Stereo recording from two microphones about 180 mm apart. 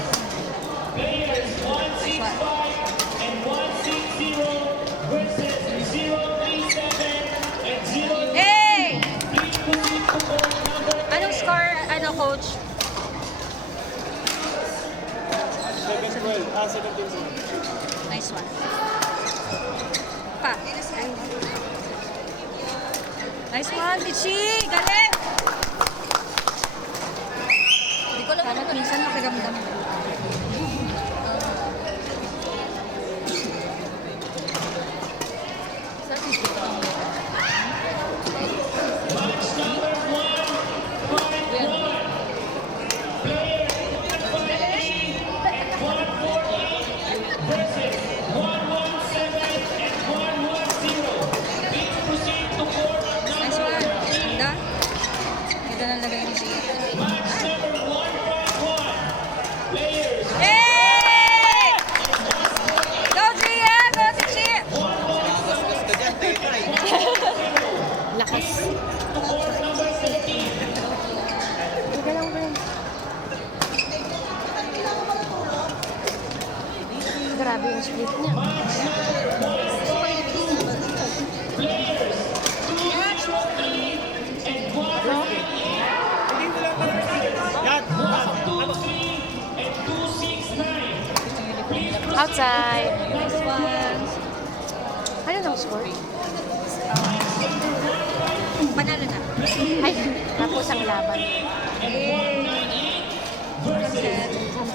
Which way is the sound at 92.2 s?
10° left (ahead or behind).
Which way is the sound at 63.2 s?
10° left (ahead or behind).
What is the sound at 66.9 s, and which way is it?
Chatter, 10° left (ahead or behind).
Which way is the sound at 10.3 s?
15° left (ahead or behind).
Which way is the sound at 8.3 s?
10° left (ahead or behind).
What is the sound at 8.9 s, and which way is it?
Music, 40° right (ahead or behind).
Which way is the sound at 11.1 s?
5° right (ahead or behind).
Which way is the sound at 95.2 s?
15° left (ahead or behind).